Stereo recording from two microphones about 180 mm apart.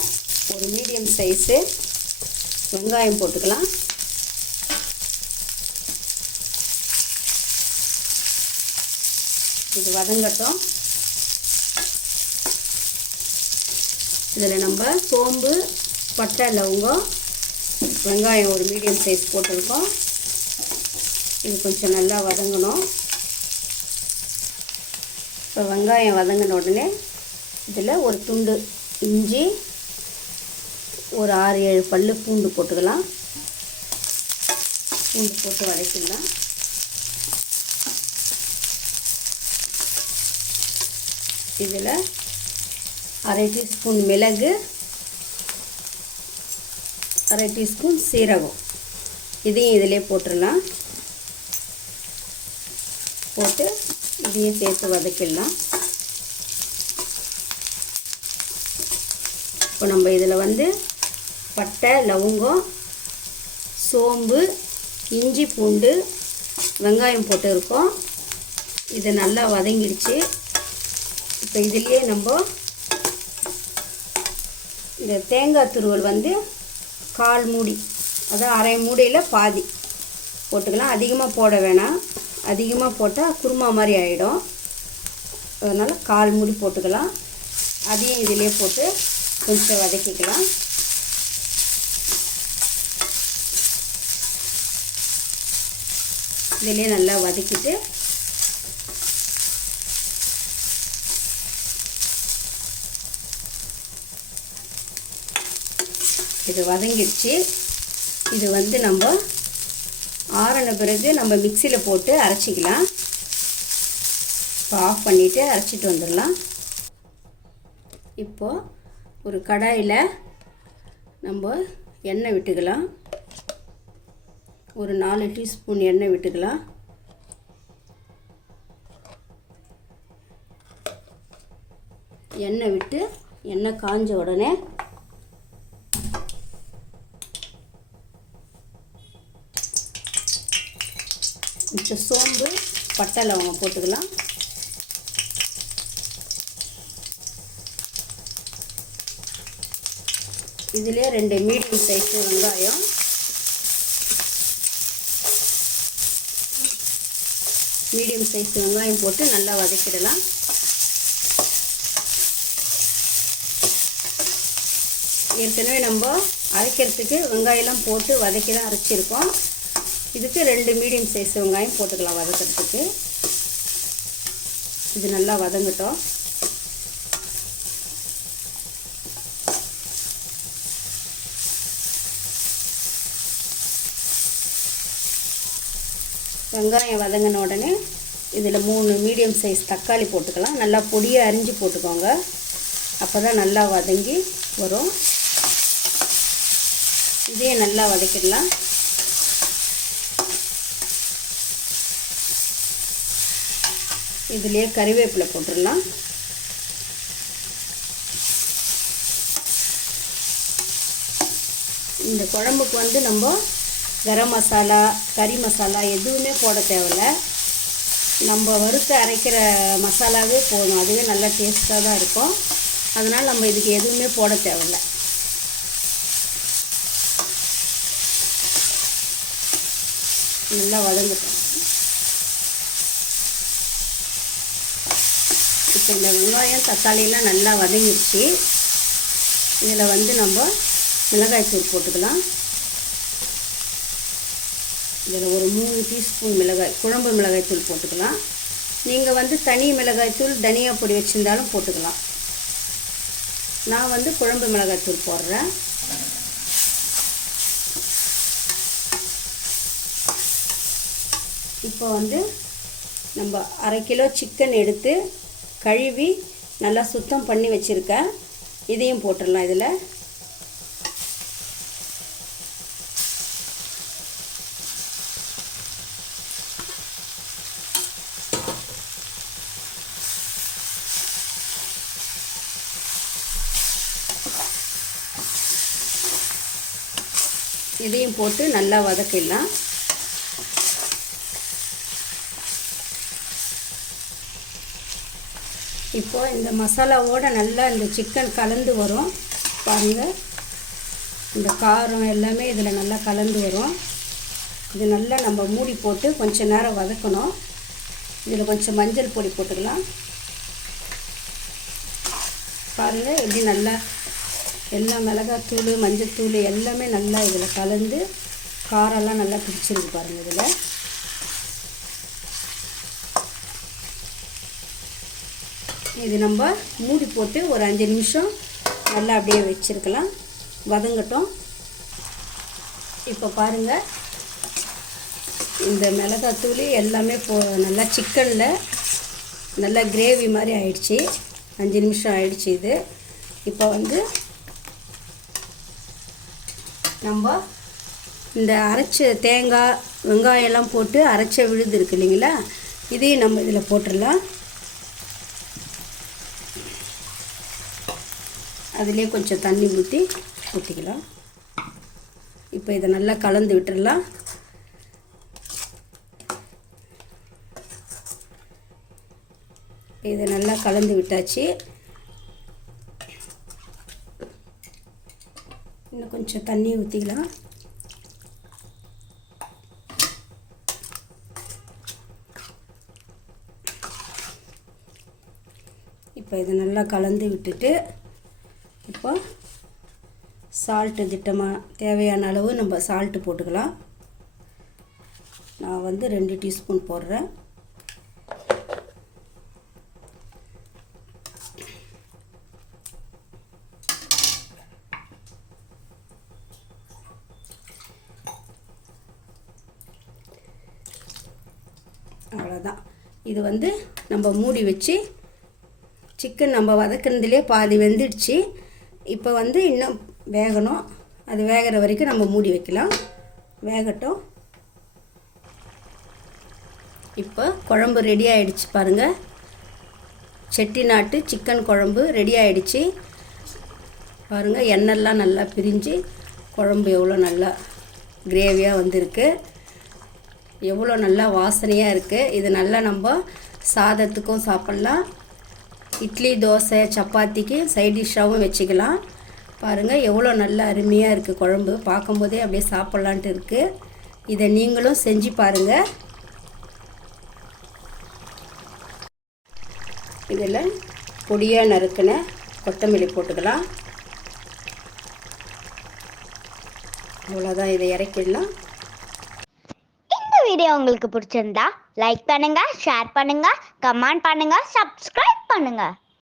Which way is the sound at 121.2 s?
55° left (ahead or behind).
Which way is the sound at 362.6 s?
60° left (ahead or behind).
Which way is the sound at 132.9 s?
35° left (ahead or behind).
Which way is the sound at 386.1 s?
60° left (ahead or behind).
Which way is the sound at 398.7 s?
Centre (ahead or behind).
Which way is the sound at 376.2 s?
65° left (ahead or behind).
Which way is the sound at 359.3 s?
60° left (ahead or behind).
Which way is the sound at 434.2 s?
60° left (ahead or behind).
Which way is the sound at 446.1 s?
60° left (ahead or behind).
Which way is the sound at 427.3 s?
70° left (ahead or behind).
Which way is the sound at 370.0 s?
55° left (ahead or behind).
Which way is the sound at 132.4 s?
45° left (ahead or behind).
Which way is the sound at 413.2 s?
60° left (ahead or behind).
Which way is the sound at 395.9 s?
50° left (ahead or behind).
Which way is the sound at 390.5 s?
40° left (ahead or behind).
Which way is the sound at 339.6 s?
60° left (ahead or behind).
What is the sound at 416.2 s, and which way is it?
A woman's voice, 60° left (ahead or behind).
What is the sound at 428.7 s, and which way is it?
Speech, 65° left (ahead or behind).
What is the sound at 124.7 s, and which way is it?
Speech, 50° left (ahead or behind).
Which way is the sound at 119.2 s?
60° left (ahead or behind).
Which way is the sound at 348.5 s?
65° left (ahead or behind).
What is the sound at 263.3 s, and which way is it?
Speech, 45° left (ahead or behind).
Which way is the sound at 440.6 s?
60° left (ahead or behind).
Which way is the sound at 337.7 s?
55° left (ahead or behind).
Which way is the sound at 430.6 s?
65° left (ahead or behind).